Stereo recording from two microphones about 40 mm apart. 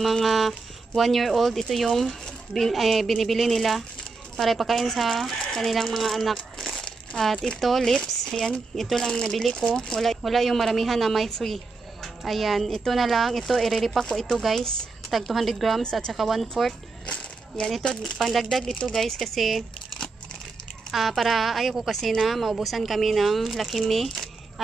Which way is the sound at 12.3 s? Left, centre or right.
Centre.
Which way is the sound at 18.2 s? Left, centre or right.
Centre.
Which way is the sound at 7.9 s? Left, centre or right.
Centre.